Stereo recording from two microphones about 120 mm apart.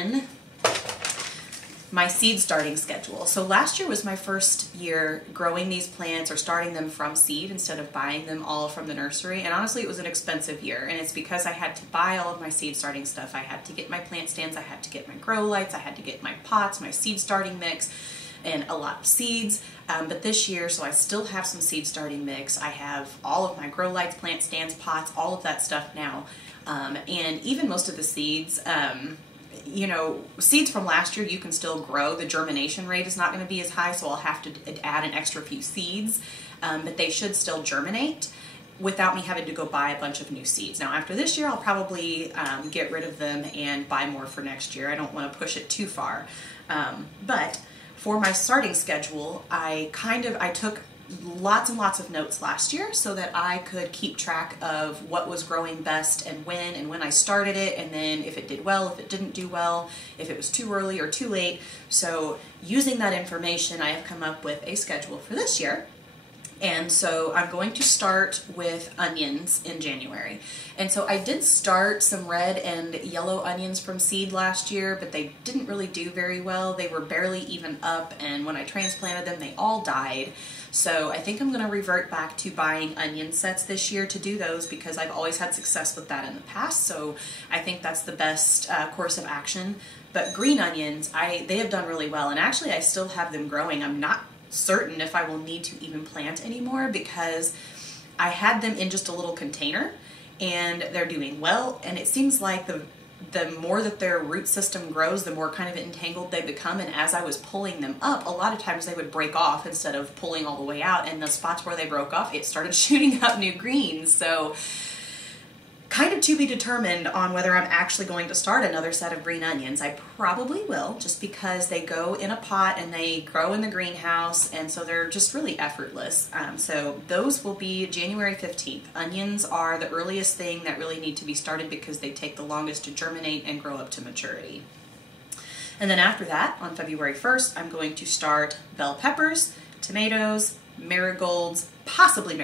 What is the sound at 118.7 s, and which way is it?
A woman's voice, 5° left (ahead or behind).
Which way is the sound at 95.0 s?
5° left (ahead or behind).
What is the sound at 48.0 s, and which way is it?
A woman's voice, 5° left (ahead or behind).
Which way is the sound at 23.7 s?
5° left (ahead or behind).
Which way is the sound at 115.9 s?
5° left (ahead or behind).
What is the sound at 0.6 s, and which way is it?
Coin, 10° right (ahead or behind).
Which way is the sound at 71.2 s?
5° left (ahead or behind).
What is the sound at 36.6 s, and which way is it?
A woman's voice, 10° left (ahead or behind).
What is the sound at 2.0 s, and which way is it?
Speech, 5° left (ahead or behind).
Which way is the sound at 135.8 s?
5° left (ahead or behind).